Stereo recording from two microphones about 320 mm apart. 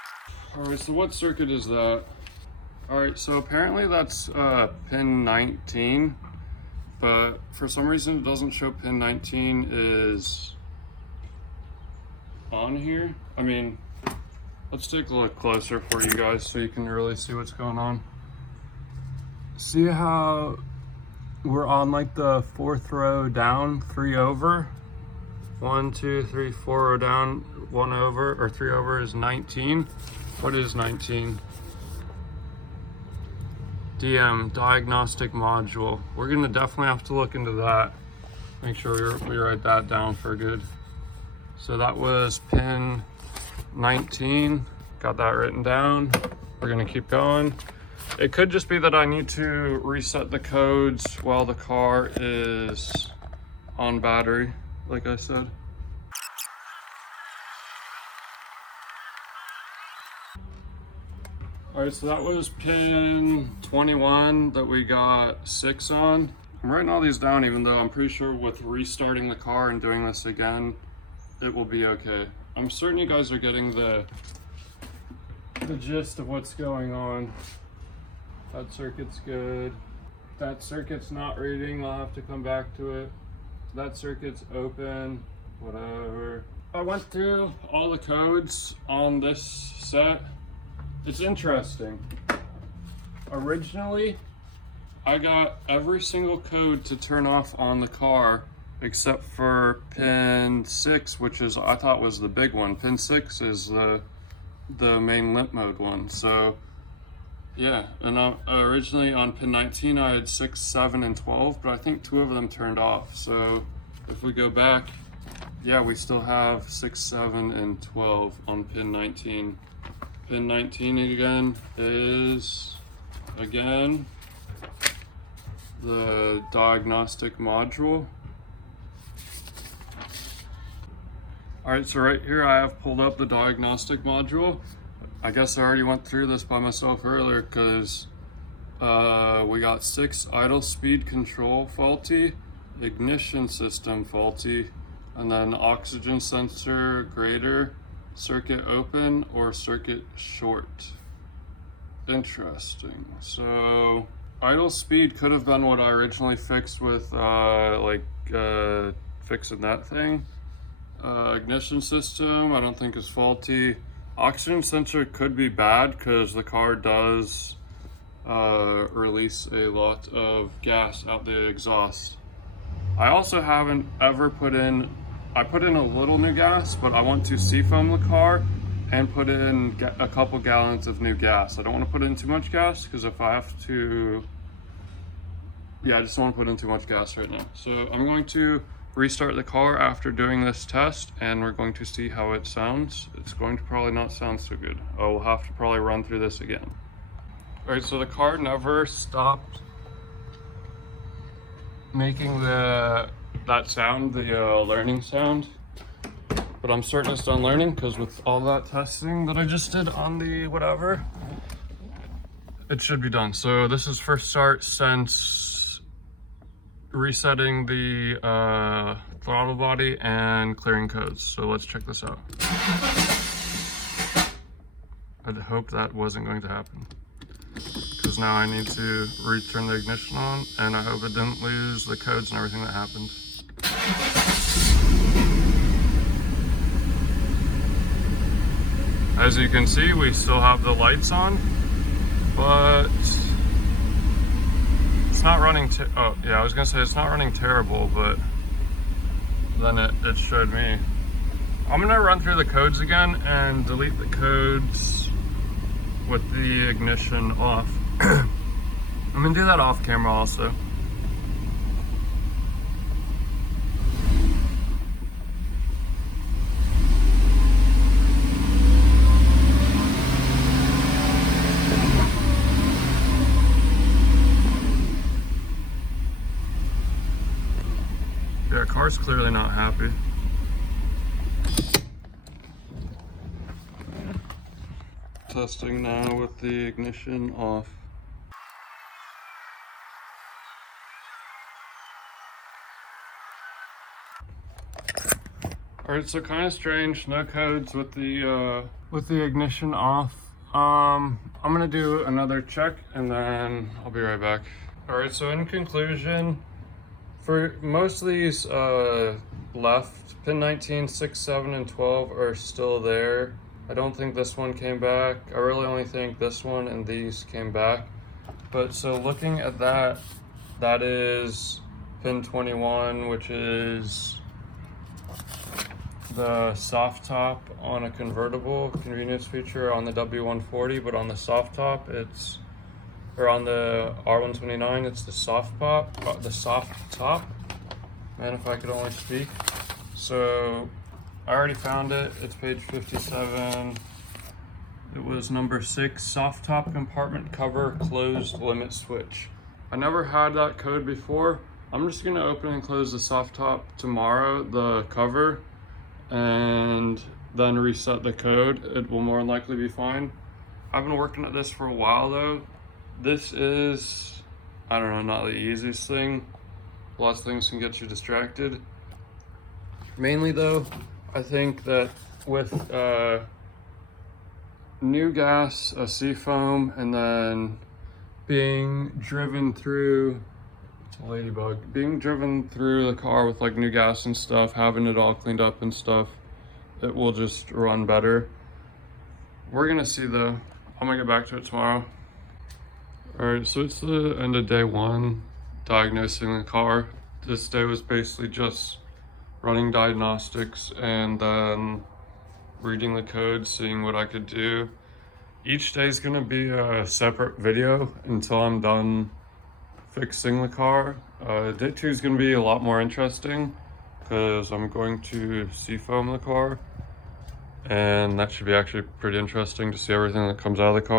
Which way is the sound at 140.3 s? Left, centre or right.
Centre.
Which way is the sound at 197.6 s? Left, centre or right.
Centre.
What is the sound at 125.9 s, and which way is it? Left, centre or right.
Speech, centre.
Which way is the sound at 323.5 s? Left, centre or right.
Centre.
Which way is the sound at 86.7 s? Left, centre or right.
Centre.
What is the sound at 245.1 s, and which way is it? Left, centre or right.
Speech, centre.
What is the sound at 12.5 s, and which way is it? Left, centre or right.
Speech, centre.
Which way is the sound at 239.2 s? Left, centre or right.
Centre.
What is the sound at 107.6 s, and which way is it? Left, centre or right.
Speech, centre.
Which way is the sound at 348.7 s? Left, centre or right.
Centre.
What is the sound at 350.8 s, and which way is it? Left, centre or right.
Speech, centre.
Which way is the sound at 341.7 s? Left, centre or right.
Right.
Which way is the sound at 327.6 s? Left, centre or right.
Right.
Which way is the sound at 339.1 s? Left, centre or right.
Centre.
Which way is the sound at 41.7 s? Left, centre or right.
Centre.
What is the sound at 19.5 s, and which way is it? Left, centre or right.
Speech, centre.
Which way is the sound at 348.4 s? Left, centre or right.
Right.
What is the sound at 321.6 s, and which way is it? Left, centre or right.
Speech, right.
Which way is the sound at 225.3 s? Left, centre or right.
Centre.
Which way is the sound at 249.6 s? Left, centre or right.
Centre.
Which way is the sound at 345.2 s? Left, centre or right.
Centre.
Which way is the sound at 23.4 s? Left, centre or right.
Centre.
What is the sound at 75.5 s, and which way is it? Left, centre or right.
Speech, centre.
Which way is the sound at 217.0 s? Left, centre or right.
Centre.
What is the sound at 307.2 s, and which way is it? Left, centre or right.
Speech, right.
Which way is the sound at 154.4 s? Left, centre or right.
Centre.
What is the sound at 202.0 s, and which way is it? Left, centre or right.
Speech, centre.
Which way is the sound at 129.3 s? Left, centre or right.
Centre.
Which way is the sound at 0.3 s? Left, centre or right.
Centre.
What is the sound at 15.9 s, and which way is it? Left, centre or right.
Speech, centre.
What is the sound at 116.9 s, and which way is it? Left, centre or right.
Speech, centre.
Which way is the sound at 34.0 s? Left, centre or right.
Centre.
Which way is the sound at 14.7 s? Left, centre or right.
Centre.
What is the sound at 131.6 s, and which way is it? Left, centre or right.
Speech, centre.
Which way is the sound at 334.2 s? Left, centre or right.
Centre.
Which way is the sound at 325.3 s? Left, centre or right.
Centre.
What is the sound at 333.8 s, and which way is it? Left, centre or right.
Speech, right.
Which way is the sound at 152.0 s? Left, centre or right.
Centre.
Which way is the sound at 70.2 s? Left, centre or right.
Centre.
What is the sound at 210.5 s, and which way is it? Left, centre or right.
Speech, centre.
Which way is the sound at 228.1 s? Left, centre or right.
Centre.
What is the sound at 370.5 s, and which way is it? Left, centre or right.
Speech, centre.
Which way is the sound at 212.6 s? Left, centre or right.
Centre.